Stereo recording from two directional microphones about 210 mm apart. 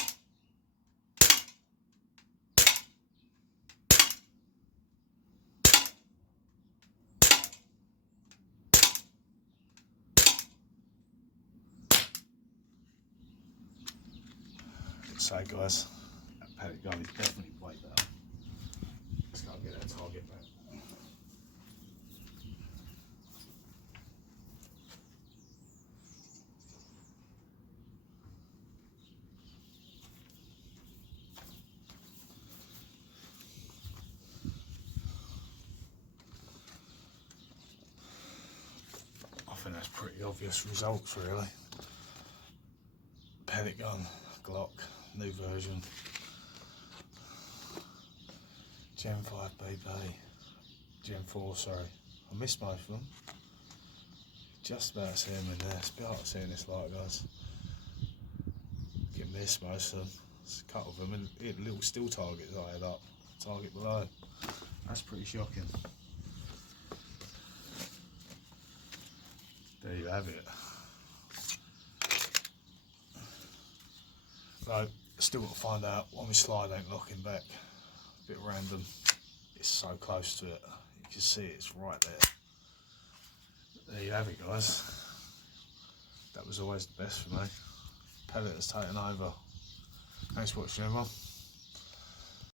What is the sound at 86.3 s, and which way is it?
Speech, 15° left (ahead or behind).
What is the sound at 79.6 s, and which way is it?
Speech, 25° left (ahead or behind).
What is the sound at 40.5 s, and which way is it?
Speech, 15° left (ahead or behind).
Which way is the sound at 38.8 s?
Centre (ahead or behind).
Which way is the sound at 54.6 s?
25° left (ahead or behind).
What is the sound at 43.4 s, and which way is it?
Speech, 25° left (ahead or behind).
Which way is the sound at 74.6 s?
20° left (ahead or behind).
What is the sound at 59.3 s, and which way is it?
Speech, 30° left (ahead or behind).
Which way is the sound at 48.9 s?
25° left (ahead or behind).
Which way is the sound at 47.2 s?
15° left (ahead or behind).